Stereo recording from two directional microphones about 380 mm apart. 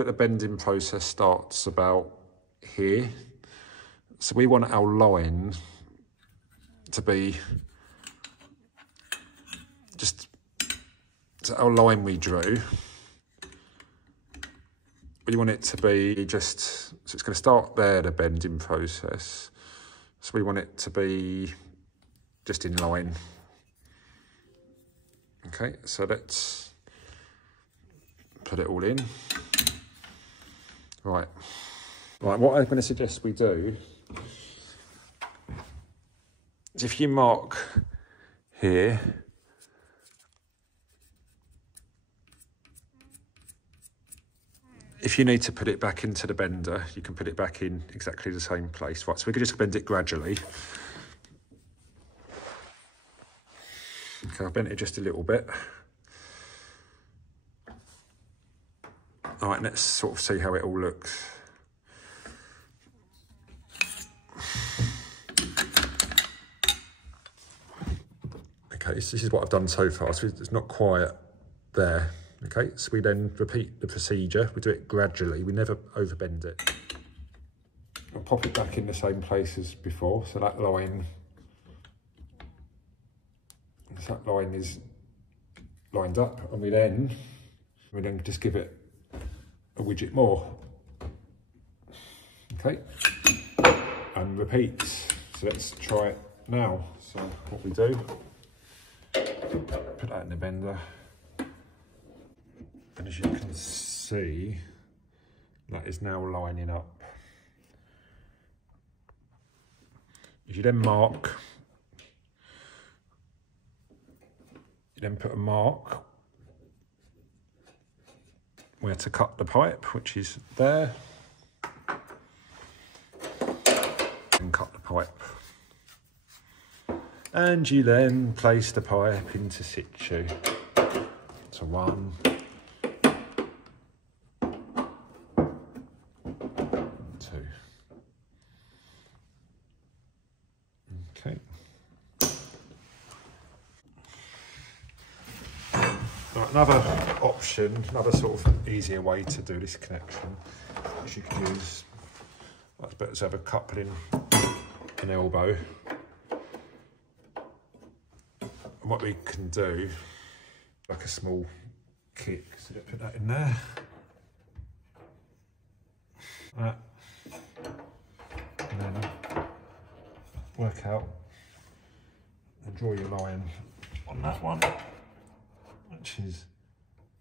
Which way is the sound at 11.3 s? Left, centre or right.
Centre.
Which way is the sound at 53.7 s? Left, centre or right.
Centre.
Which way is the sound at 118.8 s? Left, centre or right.
Centre.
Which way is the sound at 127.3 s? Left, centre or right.
Centre.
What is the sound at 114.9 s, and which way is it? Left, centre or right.
Speech, right.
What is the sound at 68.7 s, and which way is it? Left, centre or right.
Speech, centre.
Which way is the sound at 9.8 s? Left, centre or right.
Centre.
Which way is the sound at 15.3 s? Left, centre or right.
Centre.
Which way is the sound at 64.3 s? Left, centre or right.
Centre.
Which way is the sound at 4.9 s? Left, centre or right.
Centre.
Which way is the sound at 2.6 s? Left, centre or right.
Centre.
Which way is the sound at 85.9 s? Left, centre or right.
Centre.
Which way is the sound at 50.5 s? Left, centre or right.
Centre.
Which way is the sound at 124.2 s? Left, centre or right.
Centre.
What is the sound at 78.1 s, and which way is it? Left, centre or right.
Speech, centre.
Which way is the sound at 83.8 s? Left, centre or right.
Centre.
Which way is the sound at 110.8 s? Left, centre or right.
Centre.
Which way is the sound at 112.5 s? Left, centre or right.
Centre.